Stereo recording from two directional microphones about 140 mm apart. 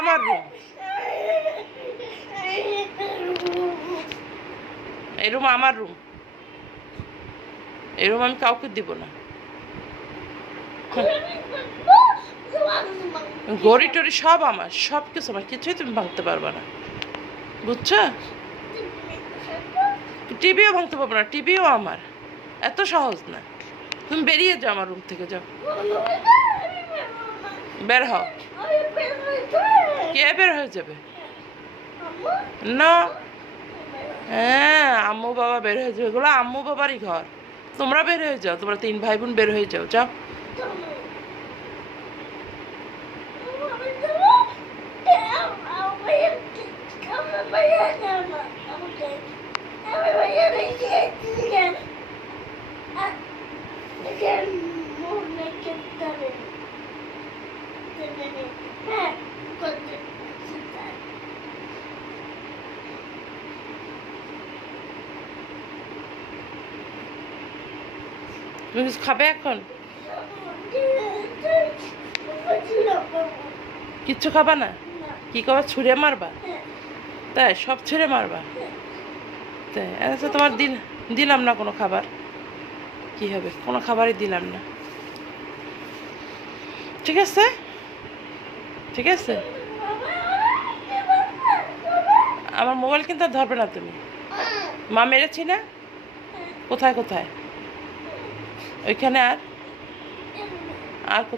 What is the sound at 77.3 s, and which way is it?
Speech, 20° right (ahead or behind).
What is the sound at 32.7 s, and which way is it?
Speech, centre (ahead or behind).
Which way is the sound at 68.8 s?
15° right (ahead or behind).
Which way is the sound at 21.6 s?
25° right (ahead or behind).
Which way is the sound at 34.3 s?
5° right (ahead or behind).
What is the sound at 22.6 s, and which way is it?
Speech, 5° right (ahead or behind).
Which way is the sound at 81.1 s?
10° right (ahead or behind).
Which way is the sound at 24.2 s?
15° right (ahead or behind).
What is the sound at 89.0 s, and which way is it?
Speech, 5° right (ahead or behind).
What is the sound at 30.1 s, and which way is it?
Speech, centre (ahead or behind).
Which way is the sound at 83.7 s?
10° right (ahead or behind).